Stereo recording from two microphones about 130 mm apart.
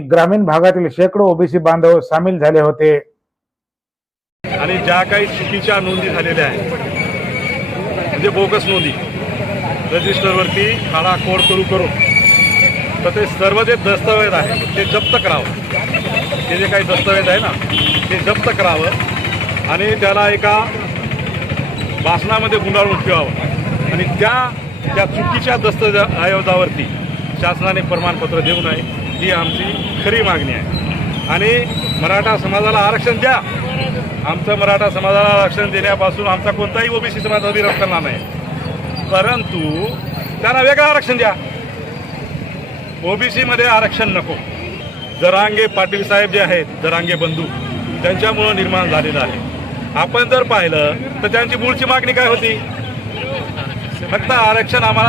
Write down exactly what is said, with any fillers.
ग्रामीण भागातील शेकडो ओबीसी बांधव सामील झाले होते आणि ज्या काही चुकीच्या नोंदी झालेल्या आहेत म्हणजे बोगस नोंदी रजिस्टरवरती काळा कोड करू करून तर ते सर्व जे दस्तऐवज आहे ते जप्त करावं. ते जे काही दस्तऐवज आहे ना ते जप्त करावं आणि त्याला एका भाषणामध्ये गुंडाळून ठेवावं आणि त्या त्या चुकीच्या दस्तऐवजावरती शासनाने प्रमाणपत्र देऊ नये ही आमची खरी मागणी आहे. आणि मराठा समाजाला आरक्षण द्या. आमचं मराठा समाजाला आरक्षण देण्यापासून आमचा कोणताही ओबीसी समाज विरोध करणार नाही, परंतु त्यांना वेगळं आरक्षण द्या. ओबीसीमध्ये आरक्षण नको. जरांगे पाटील साहेब जे आहेत जरांगे बंधू त्यांच्यामुळं निर्माण झालेलं आहे. आपण जर पाहिलं तर त्यांची मूळची मागणी काय होती? फक्त आरक्षण आम्हाला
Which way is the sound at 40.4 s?
20° right (ahead or behind).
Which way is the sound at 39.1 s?
20° right (ahead or behind).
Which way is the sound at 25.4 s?
25° right (ahead or behind).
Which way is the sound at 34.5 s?
25° right (ahead or behind).